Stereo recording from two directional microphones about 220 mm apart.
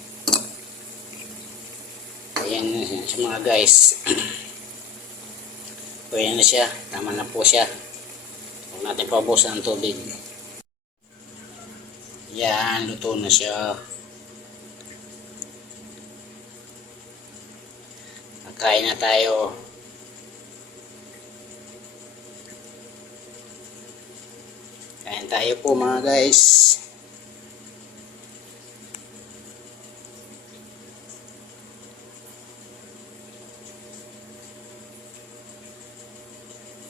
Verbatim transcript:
Ayan na siya mga guys. So ayan na siya, tama na po siya. Huwag natin paubusan ang tubig. Yan, luto na siya. Kain na tayo. Kain tayo po mga guys.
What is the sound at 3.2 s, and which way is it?
Speech, 5° right (ahead or behind).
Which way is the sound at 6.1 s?
Centre (ahead or behind).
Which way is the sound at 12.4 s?
Centre (ahead or behind).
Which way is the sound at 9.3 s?
5° right (ahead or behind).